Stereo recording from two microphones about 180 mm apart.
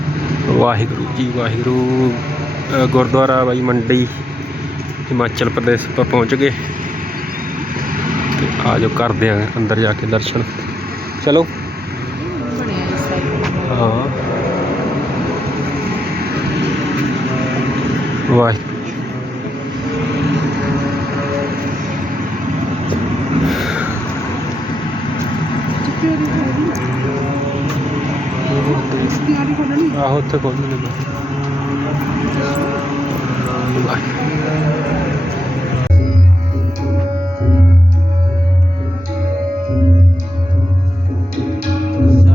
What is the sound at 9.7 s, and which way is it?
Speech, 25° right (ahead or behind).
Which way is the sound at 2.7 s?
5° right (ahead or behind).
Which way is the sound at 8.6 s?
5° right (ahead or behind).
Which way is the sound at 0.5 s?
10° right (ahead or behind).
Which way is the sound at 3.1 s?
20° right (ahead or behind).